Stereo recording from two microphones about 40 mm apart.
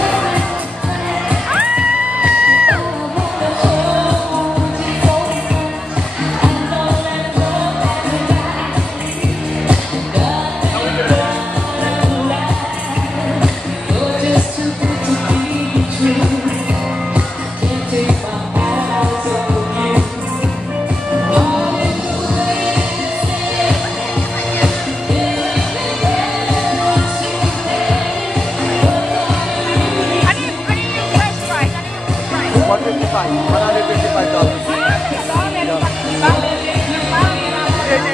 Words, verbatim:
one fifty-five dollars.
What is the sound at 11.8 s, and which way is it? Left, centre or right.
Music, right.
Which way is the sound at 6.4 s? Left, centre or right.
Right.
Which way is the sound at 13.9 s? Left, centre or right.
Right.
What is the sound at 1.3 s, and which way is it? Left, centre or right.
Music, right.